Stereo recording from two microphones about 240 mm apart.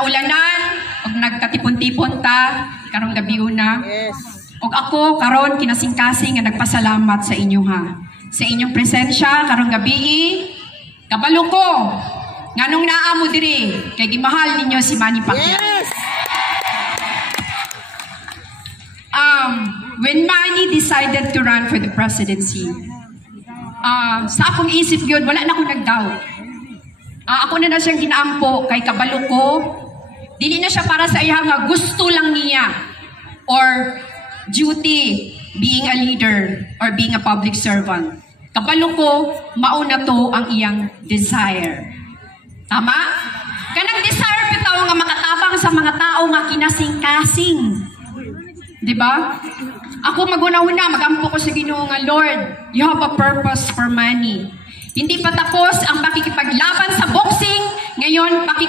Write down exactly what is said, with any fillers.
Ulanan, og nagkatipon-tipon ta, karong gabi una. Yes. Og ako, karon kinasing-kasing nga nagpasalamat sa inyo ha. Sa inyong presensya, karong gabi, kabalo ko, nganong naamo diri, kay gimahal ninyo si Manny Pacquiao. Yes. Um, when Manny decided to run for the presidency, uh, sa akong isip yun, wala na akong nag-doubt. Uh, ako na na siyang ginaampo kay kabalo ko. Dili na siya para sa iya nga gusto lang niya or duty being a leader or being a public servant. Kabalo ko, mauna to ang iyang desire. Tama? Kanang desire bitaw nga makatabang sa mga tao nga kinasing-kasing. Diba? Ako maguna-una, magampo ko sa Ginoo nga, Lord, you have a purpose for Manny. Hindi pa tapos ang pakikipaglaban sa boxing, ngayon pakikipaglaban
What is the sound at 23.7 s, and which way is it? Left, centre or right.
A woman's voice, centre.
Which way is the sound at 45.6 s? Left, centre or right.
Centre.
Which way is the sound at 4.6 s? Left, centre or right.
Centre.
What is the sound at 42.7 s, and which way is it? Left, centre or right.
A man's voice, centre.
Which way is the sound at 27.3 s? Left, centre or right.
Centre.